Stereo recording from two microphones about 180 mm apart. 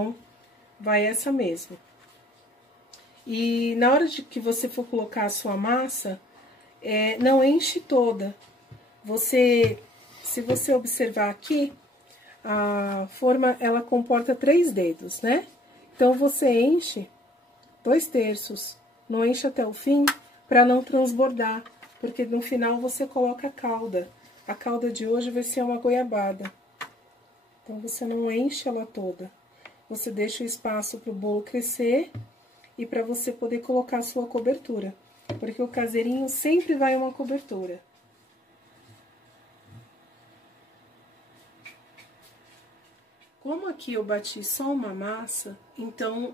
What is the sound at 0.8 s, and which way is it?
Speech, 60° left (ahead or behind).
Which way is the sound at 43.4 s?
90° left.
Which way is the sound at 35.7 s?
50° left (ahead or behind).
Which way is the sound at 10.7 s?
55° left (ahead or behind).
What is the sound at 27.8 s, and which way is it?
Speech, 55° left (ahead or behind).